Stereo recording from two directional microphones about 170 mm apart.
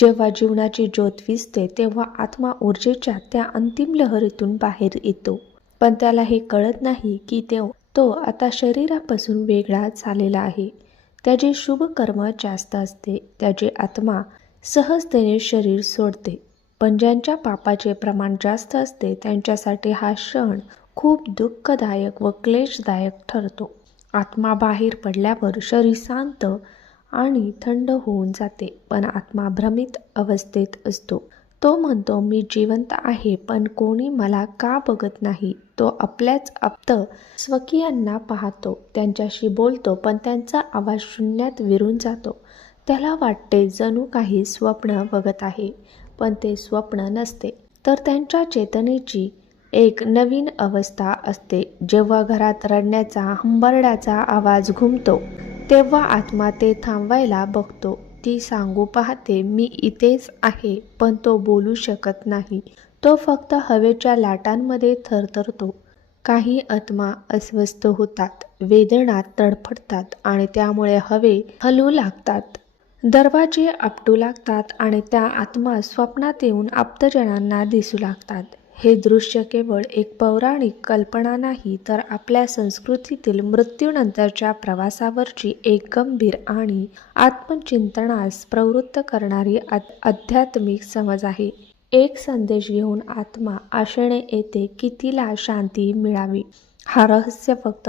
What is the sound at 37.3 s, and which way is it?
A woman's voice, 30° left (ahead or behind).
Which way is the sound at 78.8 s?
45° left (ahead or behind).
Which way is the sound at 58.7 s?
45° left (ahead or behind).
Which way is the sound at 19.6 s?
40° left (ahead or behind).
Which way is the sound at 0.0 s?
35° left (ahead or behind).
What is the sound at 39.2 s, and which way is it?
A woman's voice, 30° left (ahead or behind).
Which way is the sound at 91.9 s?
30° left (ahead or behind).